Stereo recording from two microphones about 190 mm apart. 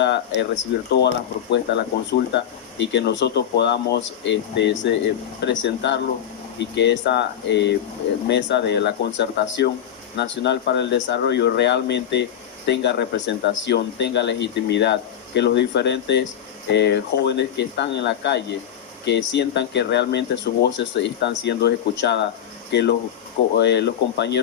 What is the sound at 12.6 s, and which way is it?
Speech, 65° left (ahead or behind).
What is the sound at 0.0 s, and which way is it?
Speech, 65° left (ahead or behind).